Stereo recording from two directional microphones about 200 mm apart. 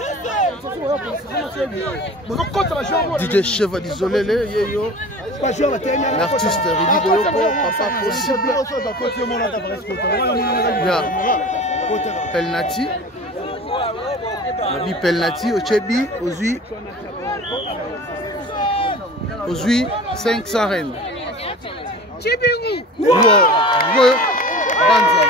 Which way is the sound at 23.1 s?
25° left (ahead or behind).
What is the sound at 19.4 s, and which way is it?
Speech, centre (ahead or behind).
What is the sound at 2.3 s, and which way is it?
A man's voice, centre (ahead or behind).